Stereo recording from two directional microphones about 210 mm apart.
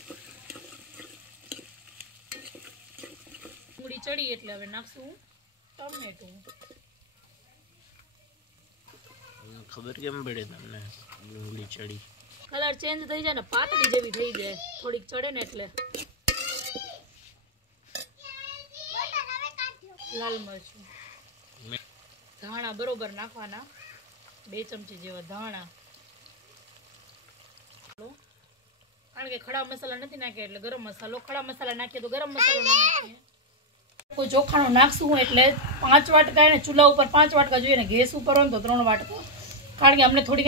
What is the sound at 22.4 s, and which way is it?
Speech, 15° right (ahead or behind).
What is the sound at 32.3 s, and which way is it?
A child's voice, 35° right (ahead or behind).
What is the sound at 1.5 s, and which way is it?
Stir, 10° right (ahead or behind).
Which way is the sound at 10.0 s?
30° left (ahead or behind).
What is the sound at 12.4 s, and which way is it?
A child's voice, 20° right (ahead or behind).